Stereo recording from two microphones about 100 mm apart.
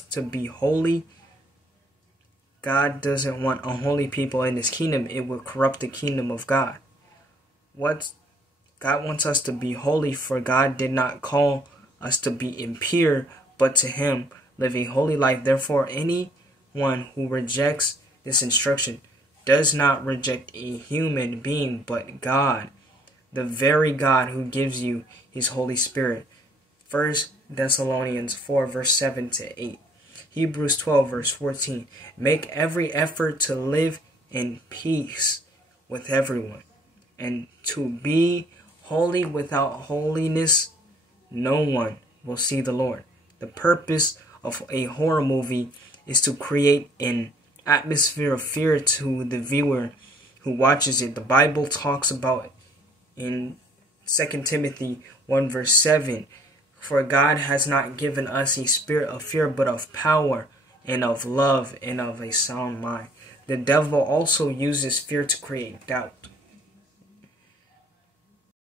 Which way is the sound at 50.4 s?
40° left (ahead or behind).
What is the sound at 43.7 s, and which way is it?
Speech, 40° left (ahead or behind).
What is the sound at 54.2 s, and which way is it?
Speech, 30° left (ahead or behind).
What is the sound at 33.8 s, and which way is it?
Speech, 45° left (ahead or behind).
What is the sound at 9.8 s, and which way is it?
Speech, 35° left (ahead or behind).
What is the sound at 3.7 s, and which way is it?
Speech, 30° left (ahead or behind).